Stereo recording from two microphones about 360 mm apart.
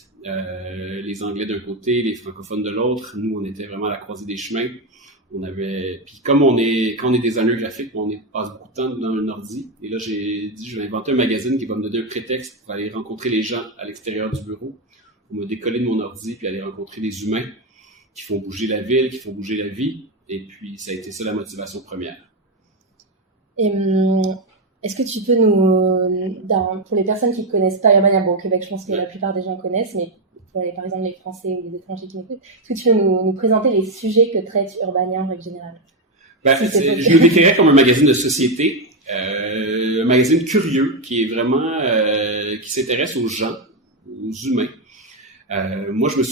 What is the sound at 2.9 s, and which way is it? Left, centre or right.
Speech, centre.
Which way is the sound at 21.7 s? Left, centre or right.
Centre.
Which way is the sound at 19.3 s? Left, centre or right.
Right.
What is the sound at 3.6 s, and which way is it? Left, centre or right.
A man's voice, centre.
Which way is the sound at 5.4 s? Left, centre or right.
Centre.